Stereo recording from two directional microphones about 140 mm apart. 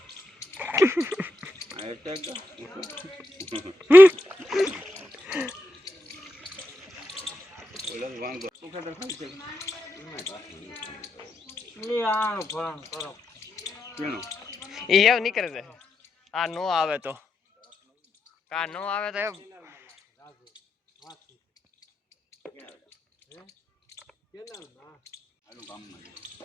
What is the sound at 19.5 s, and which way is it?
Basketball bounce, 15° right (ahead or behind).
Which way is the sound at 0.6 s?
15° right (ahead or behind).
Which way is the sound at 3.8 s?
15° right (ahead or behind).